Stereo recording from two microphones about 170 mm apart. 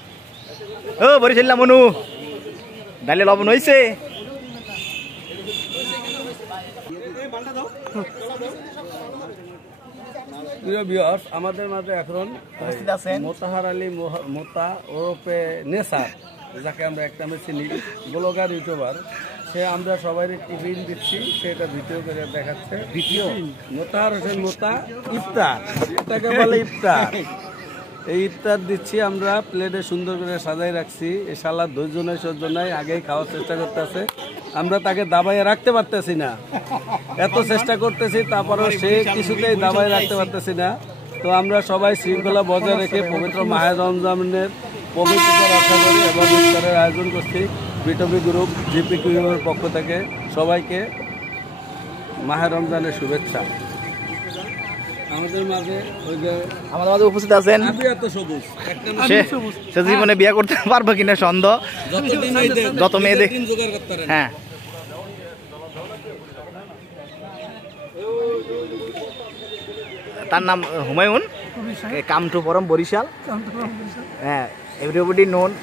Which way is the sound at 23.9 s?
50° right (ahead or behind).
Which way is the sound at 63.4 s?
65° left (ahead or behind).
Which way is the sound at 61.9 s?
65° left (ahead or behind).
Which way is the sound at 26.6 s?
5° left (ahead or behind).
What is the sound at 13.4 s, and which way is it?
Speech, 40° right (ahead or behind).